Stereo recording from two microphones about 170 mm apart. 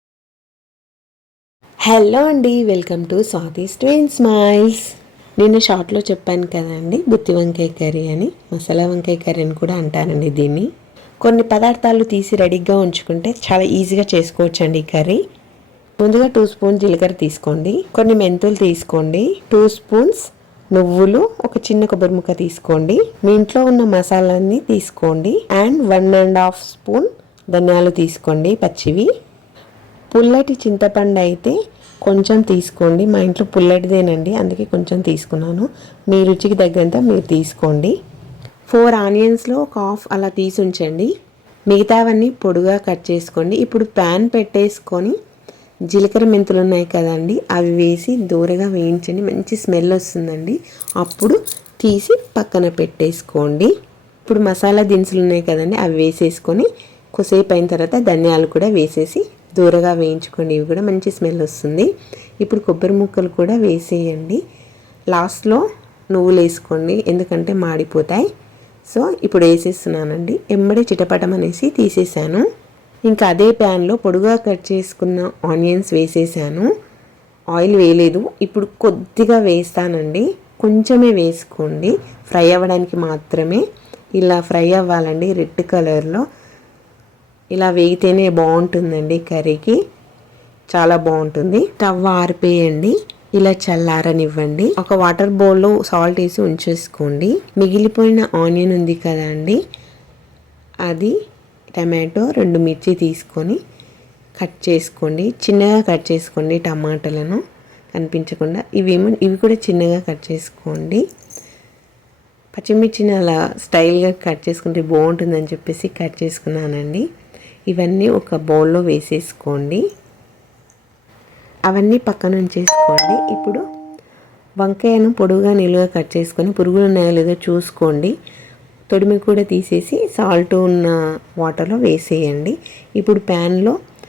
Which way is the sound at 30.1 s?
30° left (ahead or behind).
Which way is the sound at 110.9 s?
15° left (ahead or behind).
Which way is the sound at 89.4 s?
15° left (ahead or behind).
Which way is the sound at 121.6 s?
15° left (ahead or behind).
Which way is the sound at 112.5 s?
15° left (ahead or behind).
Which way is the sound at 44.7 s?
20° left (ahead or behind).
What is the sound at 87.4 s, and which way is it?
Speech, 20° left (ahead or behind).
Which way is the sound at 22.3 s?
35° left (ahead or behind).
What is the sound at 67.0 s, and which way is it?
Speech, 20° left (ahead or behind).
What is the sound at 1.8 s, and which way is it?
A woman's voice, 30° left (ahead or behind).